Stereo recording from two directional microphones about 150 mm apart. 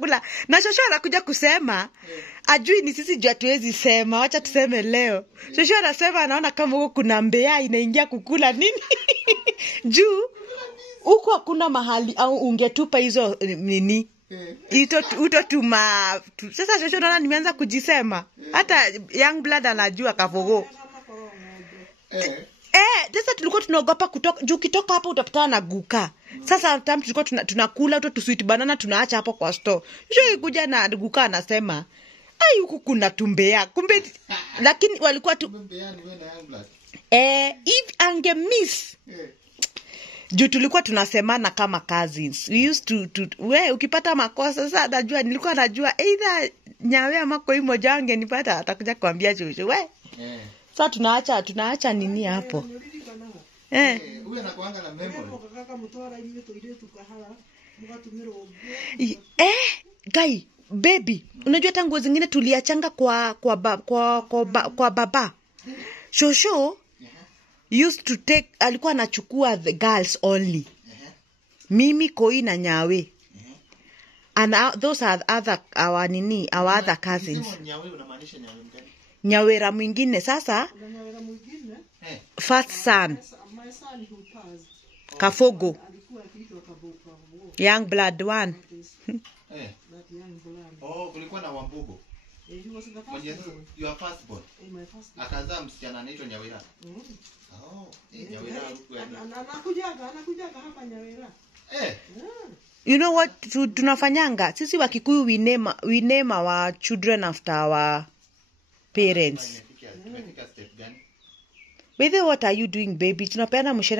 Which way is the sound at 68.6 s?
20° right (ahead or behind).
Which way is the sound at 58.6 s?
10° right (ahead or behind).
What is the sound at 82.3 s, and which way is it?
A man's voice, 10° right (ahead or behind).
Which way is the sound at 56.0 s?
5° left (ahead or behind).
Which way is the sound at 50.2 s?
35° right (ahead or behind).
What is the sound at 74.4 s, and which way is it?
A woman's voice, 25° right (ahead or behind).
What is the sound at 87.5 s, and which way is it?
A man's voice, 15° right (ahead or behind).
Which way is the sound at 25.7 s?
10° right (ahead or behind).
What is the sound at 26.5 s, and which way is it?
A woman's voice, 20° right (ahead or behind).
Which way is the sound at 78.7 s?
20° right (ahead or behind).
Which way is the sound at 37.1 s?
30° right (ahead or behind).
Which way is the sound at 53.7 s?
5° right (ahead or behind).